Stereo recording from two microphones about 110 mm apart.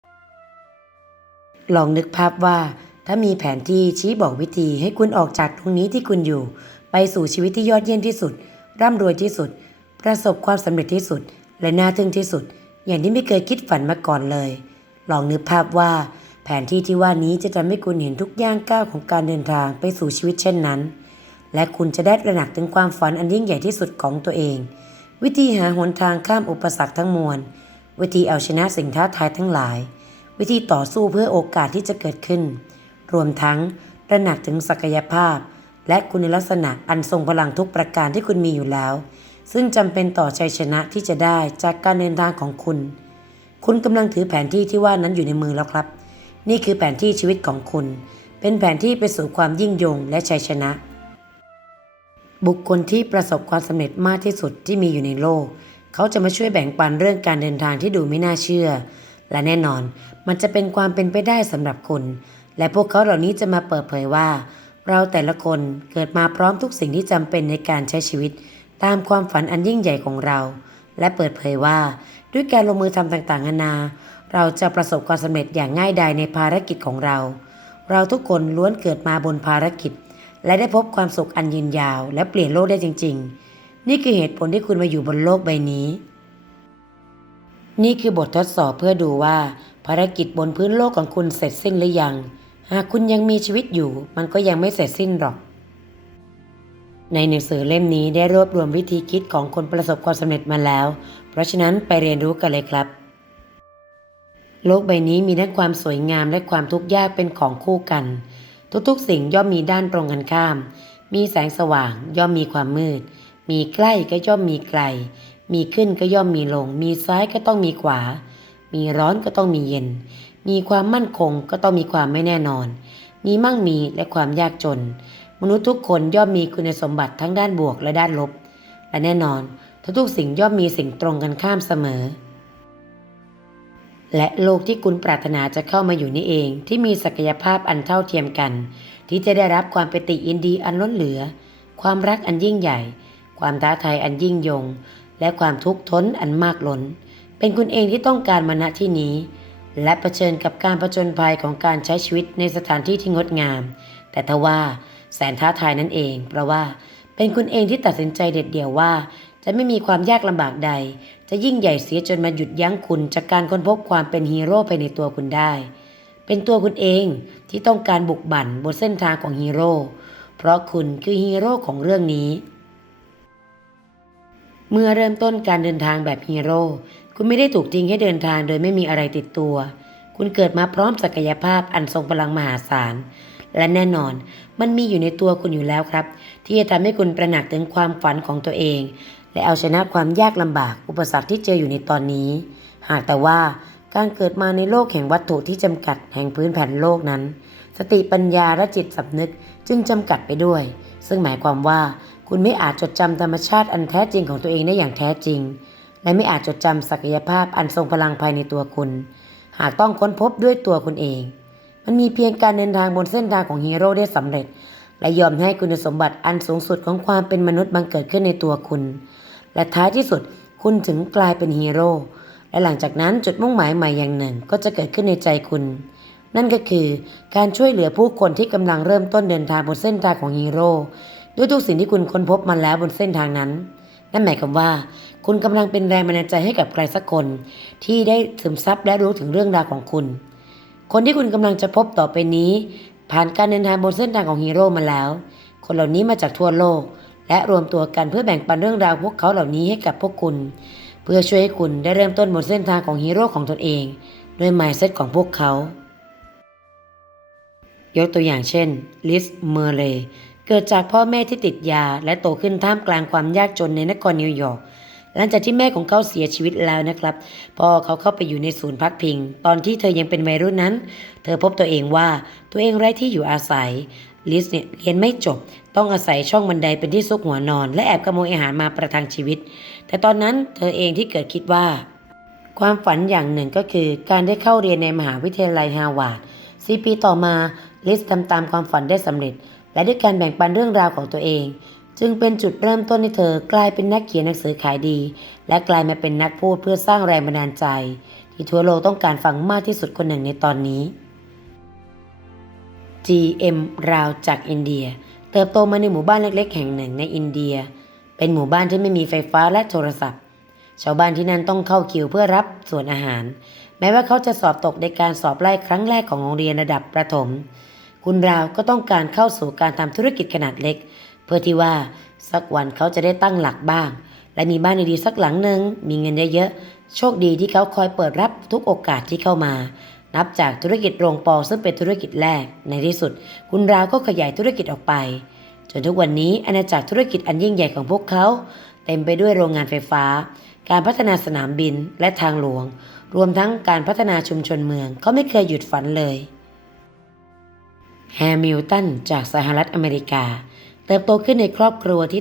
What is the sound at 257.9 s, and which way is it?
A woman's voice, 50° right (ahead or behind).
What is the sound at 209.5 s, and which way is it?
A woman's voice, 35° right (ahead or behind).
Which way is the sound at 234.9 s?
45° right (ahead or behind).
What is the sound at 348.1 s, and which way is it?
A woman's voice, 55° right (ahead or behind).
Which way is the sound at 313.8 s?
45° right (ahead or behind).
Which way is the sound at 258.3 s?
55° right (ahead or behind).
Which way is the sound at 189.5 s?
25° right (ahead or behind).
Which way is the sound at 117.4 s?
45° right (ahead or behind).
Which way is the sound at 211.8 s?
30° right (ahead or behind).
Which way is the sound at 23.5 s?
25° right (ahead or behind).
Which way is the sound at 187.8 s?
65° right (ahead or behind).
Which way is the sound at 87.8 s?
45° right (ahead or behind).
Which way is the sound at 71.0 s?
45° right (ahead or behind).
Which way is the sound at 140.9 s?
45° right (ahead or behind).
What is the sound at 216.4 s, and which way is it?
A woman's voice, 25° right (ahead or behind).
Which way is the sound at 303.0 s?
50° right (ahead or behind).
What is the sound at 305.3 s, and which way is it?
A woman's voice, 45° right (ahead or behind).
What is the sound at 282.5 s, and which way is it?
A woman's voice, 45° right (ahead or behind).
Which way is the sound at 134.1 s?
50° right (ahead or behind).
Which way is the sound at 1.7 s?
40° right (ahead or behind).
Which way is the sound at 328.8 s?
55° right (ahead or behind).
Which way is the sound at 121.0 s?
35° right (ahead or behind).